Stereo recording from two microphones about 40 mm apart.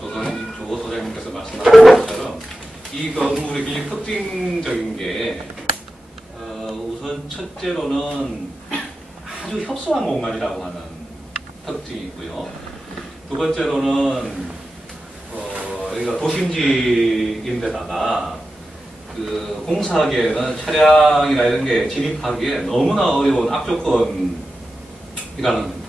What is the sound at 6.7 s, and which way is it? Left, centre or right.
Mantra, centre.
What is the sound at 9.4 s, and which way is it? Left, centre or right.
Speech, centre.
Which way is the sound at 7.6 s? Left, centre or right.
Centre.